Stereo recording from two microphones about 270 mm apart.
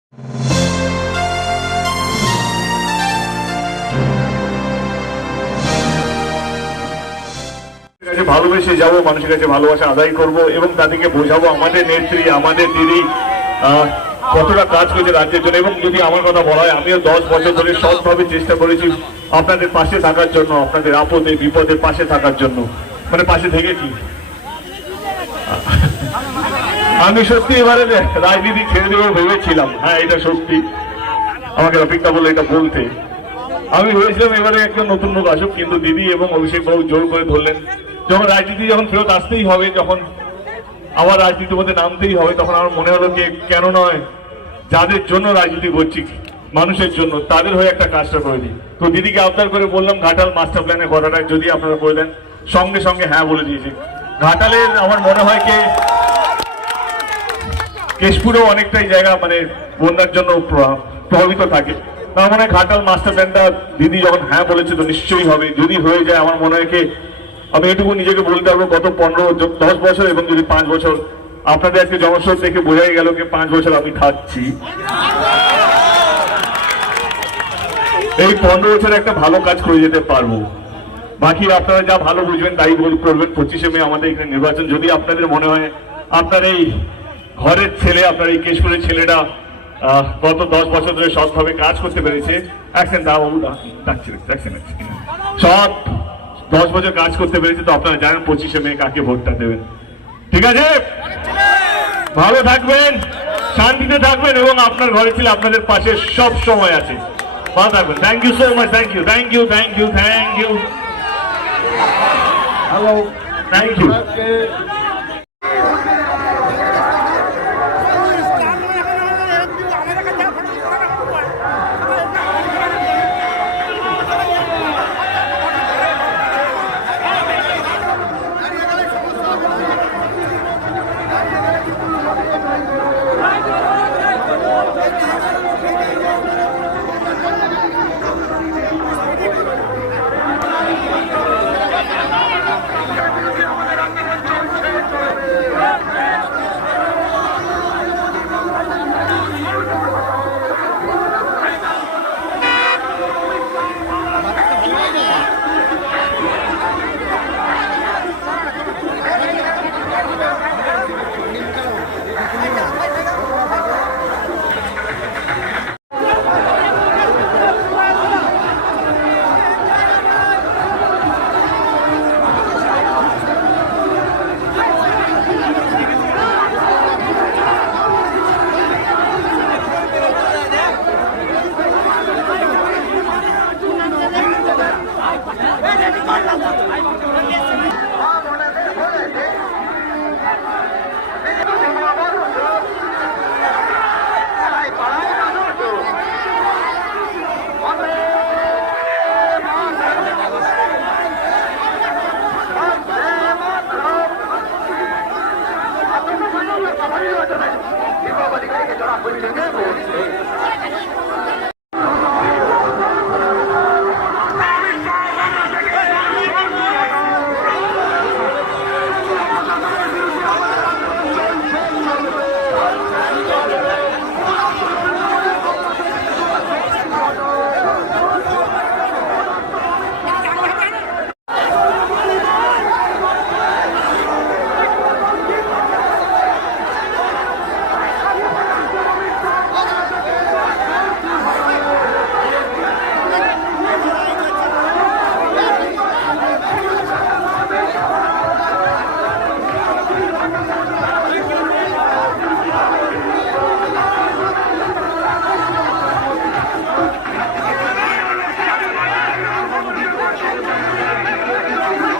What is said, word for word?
ভালোবেসে যাবো, মানুষের কাছে ভালোবাসা আদায় করব এবং তাদেরকে বোঝাবো আমাদের নেত্রী, আমাদের দিদি কতটা কাজ করছে রাজ্যের জন্য। এবং যদি আমার কথা বলা হয়, আমিও দশ বছর ধরে সৎভাবে চেষ্টা করেছি আপনাদের পাশে থাকার জন্য, আপনাদের আপদে বিপদের পাশে থাকার জন্য, মানে পাশে থেকেছি। আমি সত্যি এবারে রাজনীতি ছেড়ে দেবো ভেবেছিলাম, হ্যাঁ এটা সত্যি, আমাকে অপেক্ষা বলে এটা বলতে। আমি ভেবেছিলাম এবারে একটা নতুন লোক আসুক, কিন্তু দিদি এবং অভিষেক বাবু জোর করে ধরলেন। যখন রাজনীতি যখন ফেরত আসতেই হবে, যখন আবার রাজনীতির মধ্যে নামতেই হবে, তখন আমার মনে হলো যে কেন নয়, যাদের জন্য রাজনীতি করছি মানুষের জন্য, তাদের হয়ে একটা কাজটা করে দিই। তো দিদিকে আবদার করে বললাম ঘাটাল মাস্টার প্ল্যানের কথাটা যদি আপনারা করে দেন, সঙ্গে সঙ্গে হ্যাঁ বলে দিয়েছে। ঘাটালের আমার মনে হয় কে কেশপুরেও অনেকটাই জায়গা মানে বন্যার জন্য প্রভাবিত থাকে। তার মনে হয় ঘাটাল মাস্টার প্ল্যানটা দিদি যখন হ্যাঁ বলেছে তো নিশ্চয়ই হবে। যদি হয়ে যায় আমার মনে হয় কে আমি এটুকু নিজেকে বলতে পারবো গত পনেরো দশ বছর এবং যদি পাঁচ বছর আপনাদের আজকে জনস্রোত দেখে বোঝাই গেল যে পাঁচ বছর আমি থাকছি। এই পনেরো বছর একটা ভালো কাজ করে যেতে পারবো। বাকি আপনারা যা ভালো বুঝবেন তাই করবেন। পঁচিশে মে আমাদের এখানে নির্বাচন। যদি আপনাদের মনে হয় আপনার এই ঘরের ছেলে, আপনার এই কেশপুরের ছেলেটা গত দশ বছর ধরে সৎভাবে কাজ করতে পেরেছে, একশন দা বাবু ডাকছে সৎ দশ বছর কাজ করতে পেরেছে, তো আপনারা জানেন পঁচিশে মে কাকে ভোটটা দেবেন। ঠিক আছে, ভালো থাকবেন, শান্তিতে থাকবেন এবং আপনার ঘরে ছিল আপনাদের পাশে সব সময় আছে। ভালো থাকবেন। Thank you so much. Thank you thank you thank you thank you hello thank you.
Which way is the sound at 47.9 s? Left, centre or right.
Left.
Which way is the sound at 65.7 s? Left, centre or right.
Centre.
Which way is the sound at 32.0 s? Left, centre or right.
Centre.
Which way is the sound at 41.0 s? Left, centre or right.
Centre.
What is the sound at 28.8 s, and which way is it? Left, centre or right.
A man's voice, centre.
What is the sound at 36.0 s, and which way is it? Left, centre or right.
A man's voice, centre.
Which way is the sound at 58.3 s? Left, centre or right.
Centre.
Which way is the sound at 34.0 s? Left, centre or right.
Centre.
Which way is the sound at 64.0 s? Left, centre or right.
Centre.